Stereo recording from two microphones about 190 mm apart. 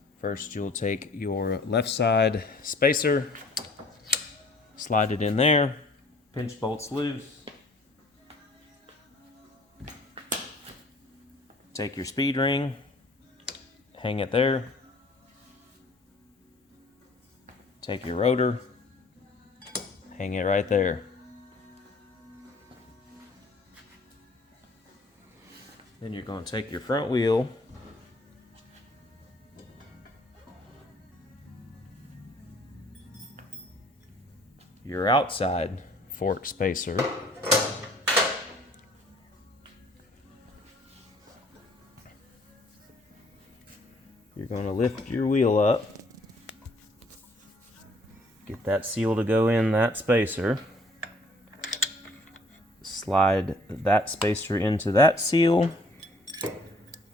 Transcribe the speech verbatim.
First, you'll take your left side spacer, slide it in there, pinch bolts loose. Take your speed ring, hang it there. Take your rotor, hang it right there. Then you're going to take your front wheel, your outside fork spacer, you're going to lift your wheel up, get that seal to go in that spacer, slide that spacer into that seal,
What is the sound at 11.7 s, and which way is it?
Speech, 20° left (ahead or behind).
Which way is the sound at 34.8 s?
20° left (ahead or behind).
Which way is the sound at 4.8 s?
40° left (ahead or behind).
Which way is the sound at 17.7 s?
25° left (ahead or behind).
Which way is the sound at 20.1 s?
40° left (ahead or behind).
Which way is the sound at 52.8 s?
Centre (ahead or behind).